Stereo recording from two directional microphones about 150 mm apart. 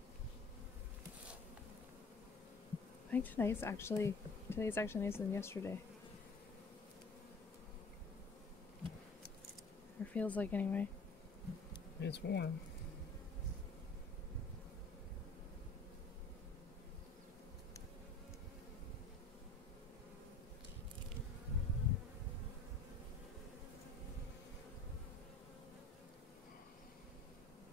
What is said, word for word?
I think tonight's actually today's actually nicer than yesterday. Or feels like anyway. It's warm.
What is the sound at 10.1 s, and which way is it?
A woman's voice, 10° left (ahead or behind).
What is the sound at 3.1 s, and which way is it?
A woman's voice, 10° left (ahead or behind).